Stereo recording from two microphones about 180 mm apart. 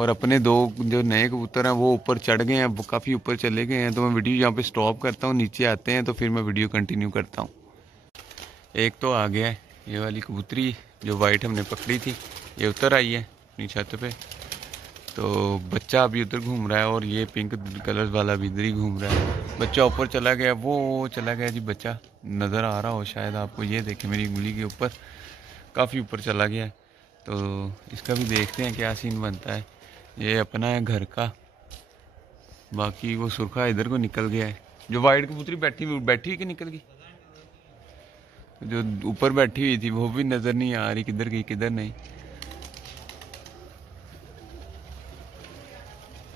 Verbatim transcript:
और अपने दो जो नए कबूतर हैं वो ऊपर चढ़ गए हैं, काफ़ी ऊपर चले गए हैं। तो मैं वीडियो यहाँ पे स्टॉप करता हूँ, नीचे आते हैं तो फिर मैं वीडियो कंटिन्यू करता हूँ। एक तो आ गया है ये वाली कबूतरी जो वाइट हमने पकड़ी थी, ये उतर आई है अपनी छत पे। तो बच्चा अभी उधर घूम रहा है और ये पिंक कलर वाला भी इधर ही घूम रहा है। बच्चा ऊपर चला गया, वो चला गया जी बच्चा, नज़र आ रहा हो शायद आपको, ये देखें मेरी उंगली के ऊपर, काफ़ी ऊपर चला गया है। तो इसका भी देखते हैं क्या सीन बनता है। ये अपना है घर का, बाकी वो सुरखा इधर को निकल गया है। जो वाइट कबूतरी बैठी बैठी कि निकल गई, जो ऊपर बैठी हुई थी वो भी नज़र नहीं आ रही किधर गई किधर नहीं।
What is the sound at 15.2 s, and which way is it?
Speech, 5° left (ahead or behind).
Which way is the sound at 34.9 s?
20° left (ahead or behind).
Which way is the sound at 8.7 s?
5° left (ahead or behind).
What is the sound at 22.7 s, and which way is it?
Speech, 10° right (ahead or behind).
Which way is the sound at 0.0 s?
20° left (ahead or behind).